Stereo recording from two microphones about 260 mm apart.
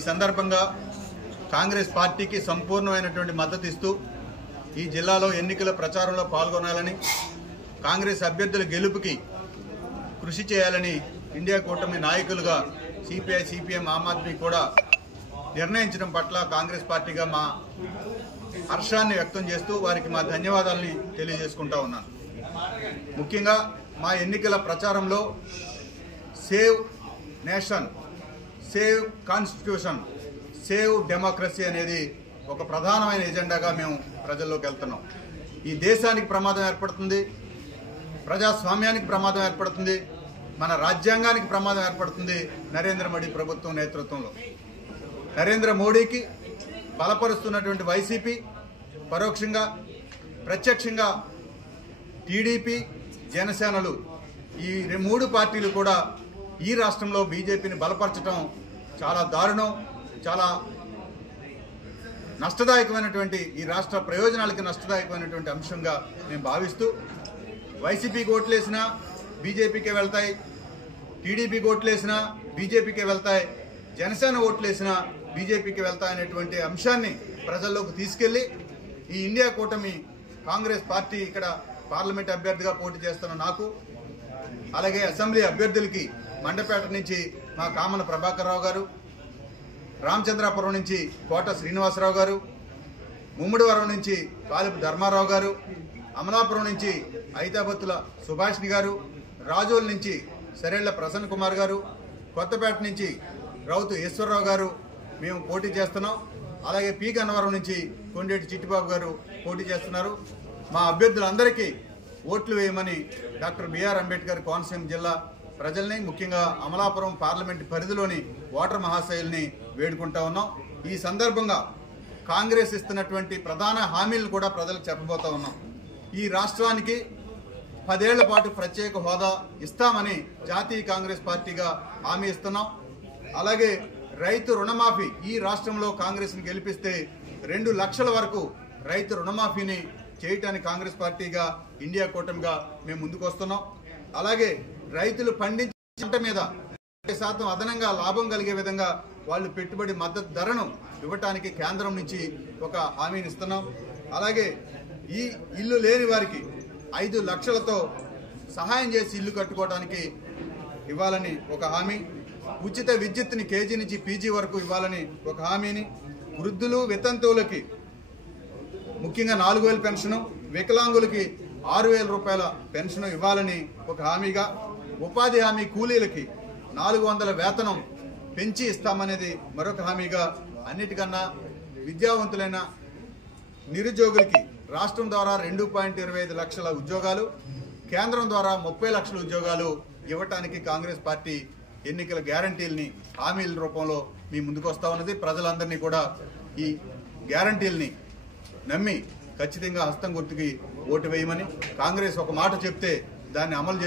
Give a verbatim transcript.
సందర్భంగా కాంగ్రెస్ పార్టీకి సంపూర్ణమైనటువంటి మద్దతు ఇస్తూ ఈ జిల్లాలో ఎన్నికల ప్రచారంలో పాల్గొనాలని, కాంగ్రెస్ అభ్యర్థుల గెలుపుకి కృషి చేయాలని ఇండియా కూటమి నాయకులుగా సిపిఐ, సిపిఎం, ఆమ్ ఆద్మీ కూడా నిర్ణయించడం పట్ల కాంగ్రెస్ పార్టీగా మా హర్షాన్ని వ్యక్తం చేస్తూ వారికి మా ధన్యవాదాలని తెలియజేసుకుంటా ఉన్నాను. ముఖ్యంగా మా ఎన్నికల ప్రచారంలో save nation, save constitution, save democracy అనేది ఒక ప్రధానమైన ఎజెండాగా మేము ప్రజల్లోకి వెళ్తున్నాం. ఈ దేశానికి ప్రమాదం ఏర్పడుతుంది, ప్రజాస్వామ్యానికి ప్రమాదం ఏర్పడుతుంది, మన రాజ్యాంగానికి ప్రమాదం ఏర్పడుతుంది నరేంద్ర మోడీ ప్రభుత్వం నేతృత్వంలో. నరేంద్ర మోడీకి బలపరుస్తున్నటువంటి వైసీపీ పరోక్షంగా, ప్రత్యక్షంగా టీడీపీ, జనసేనలు ఈ మూడు పార్టీలు కూడా ఈ రాష్ట్రంలో బీజేపీని బలపరచడం చాలా దారుణం, చాలా నష్టదాయకమైనటువంటి, ఈ రాష్ట్ర ప్రయోజనాలకి నష్టదాయకమైనటువంటి అంశంగా మేము భావిస్తూ, వైసీపీకి ఓట్లేసినా బీజేపీకే వెళ్తాయి, టీడీపీకి ఓట్లేసినా బీజేపీకే వెళ్తాయి, జనసేన ఓట్లేసినా బీజేపీకి వెళ్తాయనేటువంటి అంశాన్ని ప్రజల్లోకి తీసుకెళ్లి ఈ ఇండియా కూటమి కాంగ్రెస్ పార్టీ ఇక్కడ పార్లమెంట్ అభ్యర్థిగా పోటీ చేస్తున్న నాకు, అలాగే అసెంబ్లీ అభ్యర్థులకి మండపేట నుంచి మా కామన ప్రభాకర్ రావు గారు, రామచంద్రాపురం నుంచి కోట శ్రీనివాసరావు గారు, ముమ్మడివరం నుంచి పాలెపు ధర్మారావు గారు, అమలాపురం నుంచి ఐతాబత్తుల సుభాష్ని గారు, రాజోల్ నుంచి సరేళ్ల ప్రసన్న కుమార్ గారు, కొత్తపేట నుంచి రౌతు ఈశ్వరరావు గారు మేము పోటీ చేస్తున్నాం. అలాగే పి గన్నవరం నుంచి కొండేటి చిట్టిబాబు గారు పోటీ చేస్తున్నారు. మా అభ్యర్థులందరికీ ఓట్లు వేయమని డాక్టర్ బిఆర్ అంబేద్కర్ కోనసీమ జిల్లా ప్రజల్ని, ముఖ్యంగా అమలాపురం పార్లమెంట్ పరిధిలోని ఓటర్ మహాశయుల్ని వేడుకుంటా ఉన్నాం. ఈ సందర్భంగా కాంగ్రెస్ ఇస్తున్నటువంటి ప్రధాన హామీలను కూడా ప్రజలకు చెప్పబోతా ఉన్నాం. ఈ రాష్ట్రానికి పదేళ్ల పాటు ప్రత్యేక హోదా ఇస్తామని జాతీయ కాంగ్రెస్ పార్టీగా హామీ ఇస్తున్నాం. అలాగే రైతు రుణమాఫీ, ఈ రాష్ట్రంలో కాంగ్రెస్ని గెలిపిస్తే రెండు లక్షల వరకు రైతు రుణమాఫీని చేయటానికి కాంగ్రెస్ పార్టీగా, ఇండియా కూటమిగా మేము ముందుకు వస్తున్నాం. అలాగే రైతులు పండించే పంట మీద ముప్పై శాతం అదనంగా లాభం కలిగే విధంగా వాళ్ళు పెట్టుబడి మద్దతు ధరను ఇవ్వటానికి కేంద్రం నుంచి ఒక హామీని ఇస్తున్నాం. అలాగే ఈ ఇల్లు లేని వారికి ఐదు లక్షలతో సహాయం చేసి ఇల్లు కట్టుకోవడానికి ఇవ్వాలని ఒక హామీ, ఉచిత విద్యుత్ని కేజీ నుంచి పీజీ వరకు ఇవ్వాలని ఒక హామీని, వృద్ధులు వితంతువులకి ముఖ్యంగా నాలుగు వేల పెన్షను, వికలాంగులకి ఆరు వేల రూపాయల పెన్షన్ ఇవ్వాలని ఒక హామీగా, ఉపాధి హామీ కూలీలకి నాలుగు వందల వేతనం పెంచి ఇస్తామనేది మరొక హామీగా, అన్నిటికన్నా విద్యావంతులైన నిరుద్యోగులకి రాష్ట్రం ద్వారా రెండు పాయింట్ ఇరవై ఐదు లక్షల ఉద్యోగాలు, కేంద్రం ద్వారా ముప్పై లక్షల ఉద్యోగాలు ఇవ్వటానికి కాంగ్రెస్ పార్టీ ఎన్నికల గ్యారంటీల్ని హామీల రూపంలో మీ ముందుకు వస్తా ఉన్నది. ప్రజలందరినీ కూడా ఈ గ్యారంటీల్ని నమ్మి ఖచ్చితంగా హస్తం గుర్తుకి ఓటు వేయమని, కాంగ్రెస్ ఒక మాట చెప్తే దాన్ని అమలు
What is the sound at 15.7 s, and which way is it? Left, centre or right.
A man's voice, centre.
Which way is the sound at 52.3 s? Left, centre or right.
Centre.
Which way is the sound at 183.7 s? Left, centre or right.
Centre.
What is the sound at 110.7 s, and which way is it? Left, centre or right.
A man's voice, centre.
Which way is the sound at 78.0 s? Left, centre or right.
Centre.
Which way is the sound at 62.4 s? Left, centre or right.
Centre.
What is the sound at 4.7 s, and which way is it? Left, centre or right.
A man's voice, centre.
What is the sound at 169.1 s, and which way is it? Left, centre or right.
A man's voice, centre.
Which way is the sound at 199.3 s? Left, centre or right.
Centre.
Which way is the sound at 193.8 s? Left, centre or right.
Centre.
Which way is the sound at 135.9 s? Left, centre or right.
Centre.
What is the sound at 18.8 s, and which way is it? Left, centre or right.
A man's voice, centre.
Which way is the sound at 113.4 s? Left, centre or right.
Centre.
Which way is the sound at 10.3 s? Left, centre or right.
Centre.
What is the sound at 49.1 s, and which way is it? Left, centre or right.
A man's voice, centre.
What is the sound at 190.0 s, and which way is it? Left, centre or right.
A man's voice, centre.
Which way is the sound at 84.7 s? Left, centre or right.
Centre.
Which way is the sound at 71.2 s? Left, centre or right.
Centre.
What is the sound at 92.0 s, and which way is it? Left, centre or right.
A man's voice, centre.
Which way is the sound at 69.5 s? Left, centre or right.
Centre.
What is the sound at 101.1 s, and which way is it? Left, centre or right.
A man's voice, centre.